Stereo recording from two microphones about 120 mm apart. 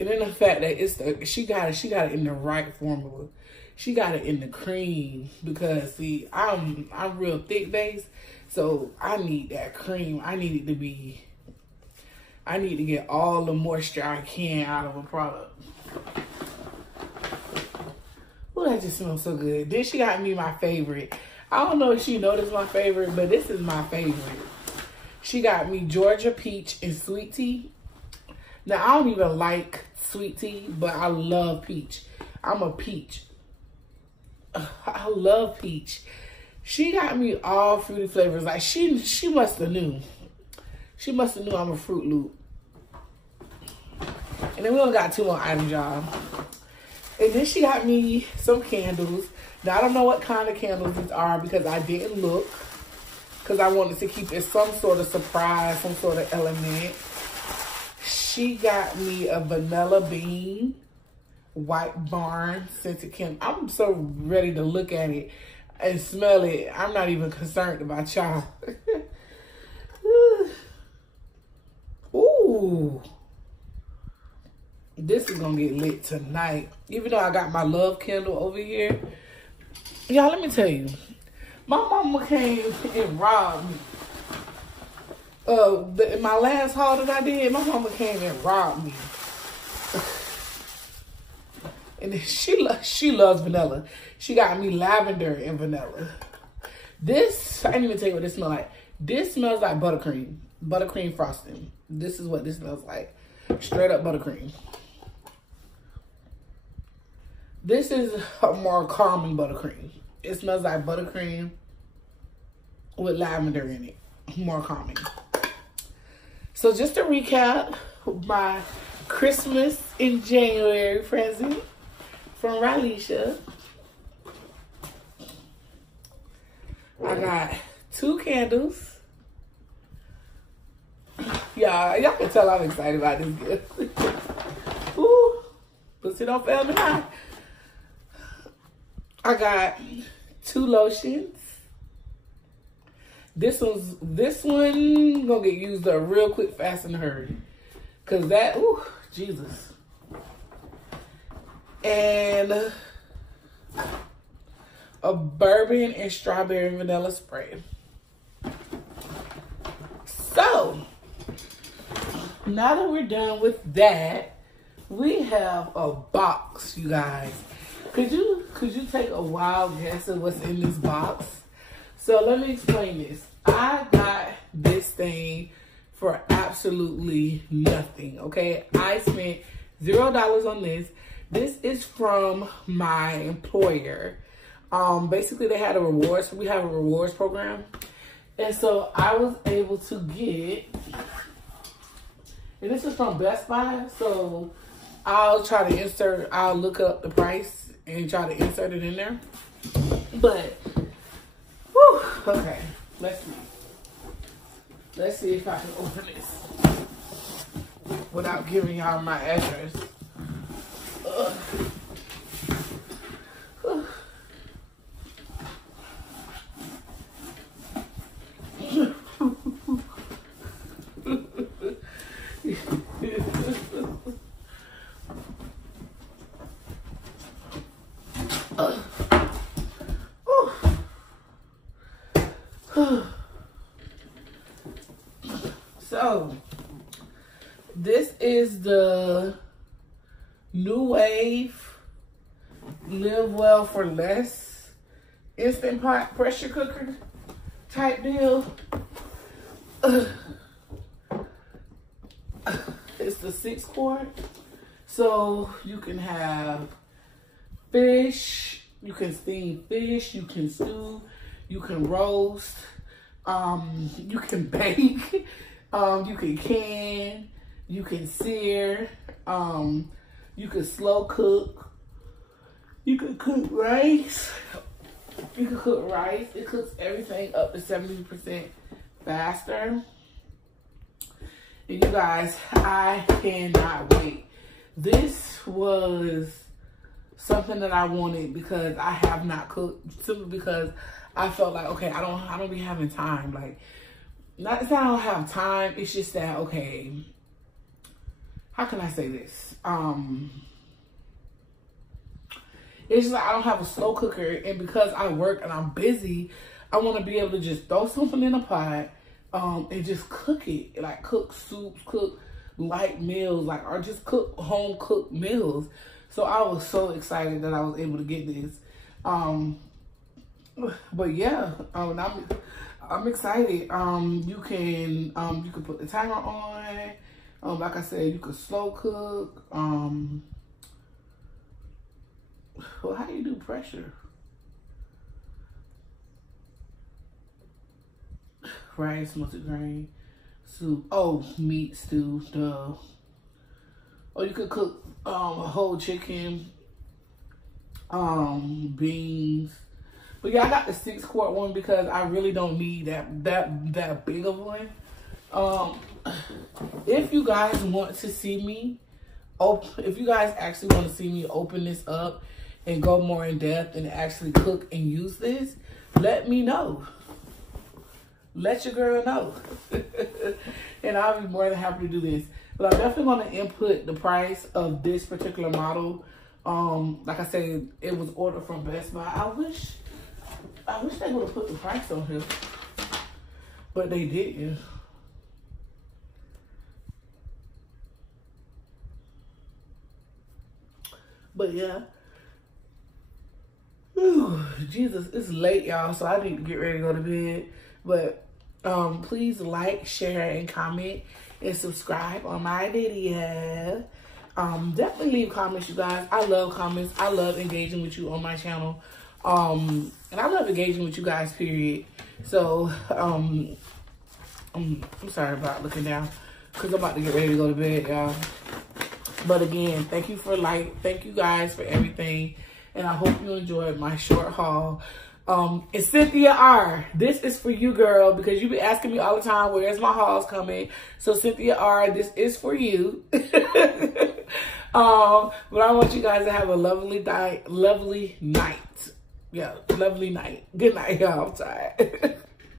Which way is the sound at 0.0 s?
10° left (ahead or behind).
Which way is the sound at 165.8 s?
5° left (ahead or behind).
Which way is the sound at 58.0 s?
10° left (ahead or behind).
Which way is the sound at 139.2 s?
5° left (ahead or behind).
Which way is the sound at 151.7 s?
5° left (ahead or behind).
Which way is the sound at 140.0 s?
10° left (ahead or behind).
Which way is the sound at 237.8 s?
10° left (ahead or behind).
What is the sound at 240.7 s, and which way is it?
Speech, 10° left (ahead or behind).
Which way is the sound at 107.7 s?
5° left (ahead or behind).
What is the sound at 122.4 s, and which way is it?
Speech, 10° left (ahead or behind).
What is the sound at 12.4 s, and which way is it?
Speech, 10° left (ahead or behind).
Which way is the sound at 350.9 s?
25° left (ahead or behind).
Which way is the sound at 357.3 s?
Centre (ahead or behind).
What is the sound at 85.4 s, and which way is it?
Speech, 10° left (ahead or behind).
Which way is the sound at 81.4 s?
15° left (ahead or behind).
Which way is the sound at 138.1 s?
5° left (ahead or behind).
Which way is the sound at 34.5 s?
10° left (ahead or behind).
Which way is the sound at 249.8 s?
10° left (ahead or behind).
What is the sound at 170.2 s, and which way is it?
Speech, 10° left (ahead or behind).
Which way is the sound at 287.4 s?
15° left (ahead or behind).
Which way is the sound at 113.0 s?
5° left (ahead or behind).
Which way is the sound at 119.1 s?
5° left (ahead or behind).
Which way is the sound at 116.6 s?
5° left (ahead or behind).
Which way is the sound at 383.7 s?
15° left (ahead or behind).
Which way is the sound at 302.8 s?
15° left (ahead or behind).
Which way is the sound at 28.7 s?
10° left (ahead or behind).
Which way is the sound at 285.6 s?
15° left (ahead or behind).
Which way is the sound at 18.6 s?
10° left (ahead or behind).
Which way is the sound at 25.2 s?
10° left (ahead or behind).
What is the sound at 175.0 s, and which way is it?
Speech, 15° left (ahead or behind).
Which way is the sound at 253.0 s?
10° left (ahead or behind).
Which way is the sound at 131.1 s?
10° left (ahead or behind).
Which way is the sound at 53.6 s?
10° left (ahead or behind).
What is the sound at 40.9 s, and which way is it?
Speech, 10° left (ahead or behind).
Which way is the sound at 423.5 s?
15° left (ahead or behind).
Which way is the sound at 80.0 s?
10° right (ahead or behind).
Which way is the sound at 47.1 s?
10° left (ahead or behind).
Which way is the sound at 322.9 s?
15° left (ahead or behind).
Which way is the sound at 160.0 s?
5° left (ahead or behind).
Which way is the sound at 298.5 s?
15° left (ahead or behind).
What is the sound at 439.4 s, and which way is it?
A woman's voice, 10° left (ahead or behind).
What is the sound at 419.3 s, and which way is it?
A woman's voice, 10° left (ahead or behind).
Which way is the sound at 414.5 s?
10° left (ahead or behind).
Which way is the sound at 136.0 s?
15° left (ahead or behind).